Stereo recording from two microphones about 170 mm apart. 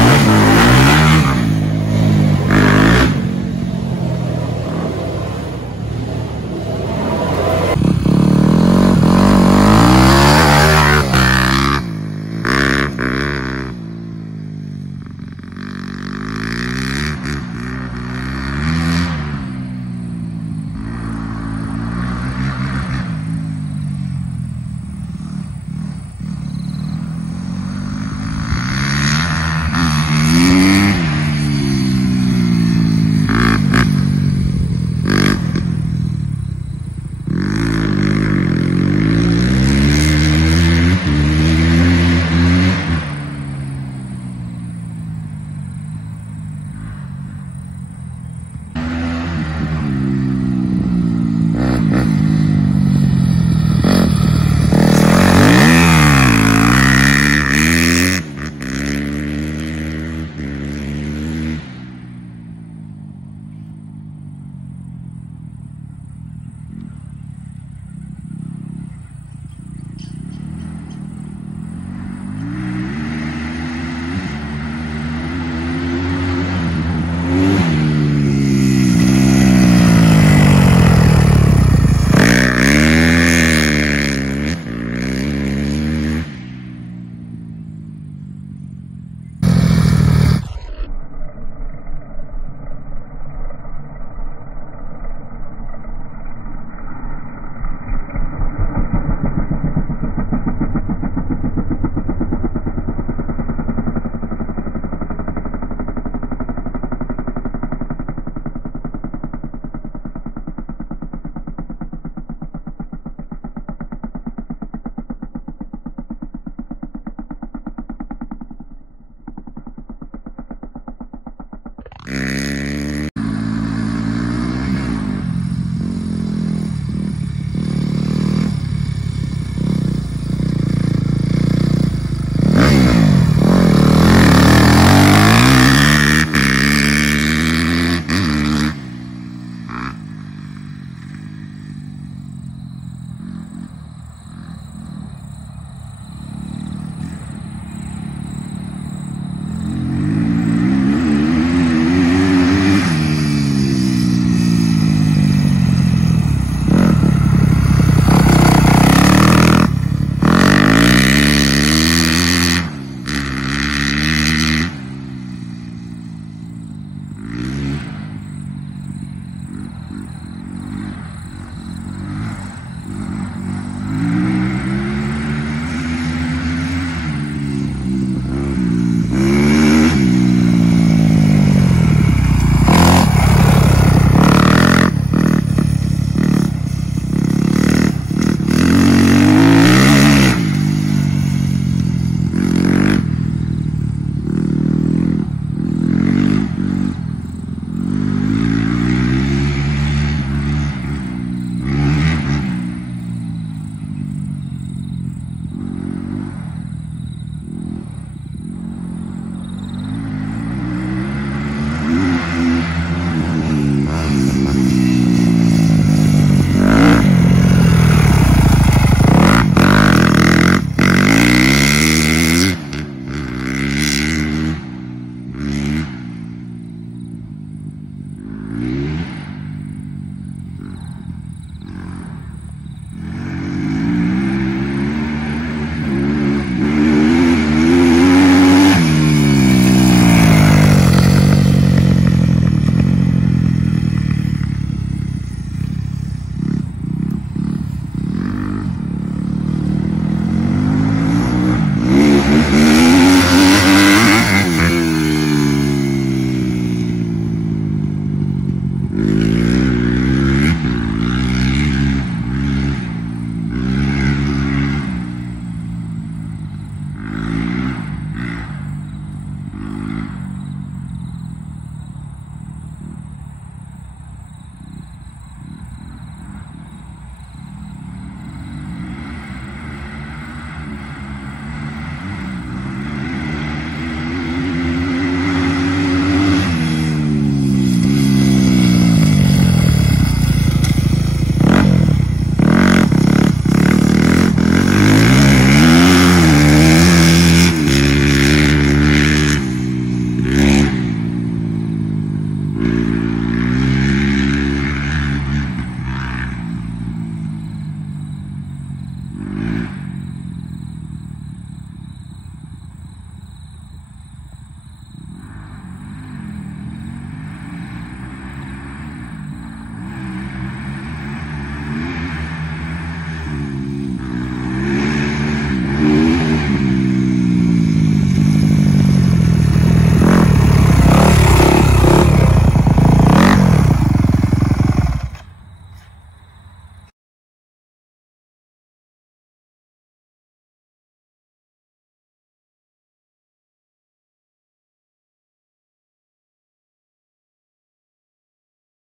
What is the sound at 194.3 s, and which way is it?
Vehicle, 15° left (ahead or behind).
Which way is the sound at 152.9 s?
20° right (ahead or behind).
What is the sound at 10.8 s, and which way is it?
Music, 5° right (ahead or behind).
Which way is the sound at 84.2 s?
10° left (ahead or behind).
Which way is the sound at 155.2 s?
40° right (ahead or behind).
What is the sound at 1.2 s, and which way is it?
Vehicle, centre (ahead or behind).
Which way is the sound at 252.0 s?
15° left (ahead or behind).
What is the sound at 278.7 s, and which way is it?
Vehicle, centre (ahead or behind).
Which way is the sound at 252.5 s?
Centre (ahead or behind).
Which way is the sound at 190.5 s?
20° right (ahead or behind).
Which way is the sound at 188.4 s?
Centre (ahead or behind).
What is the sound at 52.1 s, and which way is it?
Motorcycle, 25° right (ahead or behind).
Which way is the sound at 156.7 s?
15° left (ahead or behind).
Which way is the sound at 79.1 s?
5° left (ahead or behind).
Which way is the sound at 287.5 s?
10° left (ahead or behind).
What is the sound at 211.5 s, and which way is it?
Vehicle, centre (ahead or behind).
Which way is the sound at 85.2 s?
10° left (ahead or behind).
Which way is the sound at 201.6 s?
15° left (ahead or behind).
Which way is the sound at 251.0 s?
20° left (ahead or behind).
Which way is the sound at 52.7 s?
30° right (ahead or behind).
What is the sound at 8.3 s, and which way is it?
Vehicle, centre (ahead or behind).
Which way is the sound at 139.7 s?
Centre (ahead or behind).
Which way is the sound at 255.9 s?
Centre (ahead or behind).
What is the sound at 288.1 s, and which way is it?
Vehicle, 10° left (ahead or behind).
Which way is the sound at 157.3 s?
5° left (ahead or behind).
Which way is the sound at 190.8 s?
Centre (ahead or behind).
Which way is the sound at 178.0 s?
Centre (ahead or behind).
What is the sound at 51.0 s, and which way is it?
Vehicle, centre (ahead or behind).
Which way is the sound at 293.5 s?
Centre (ahead or behind).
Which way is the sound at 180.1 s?
Centre (ahead or behind).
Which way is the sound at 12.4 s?
5° left (ahead or behind).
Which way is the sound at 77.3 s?
35° left (ahead or behind).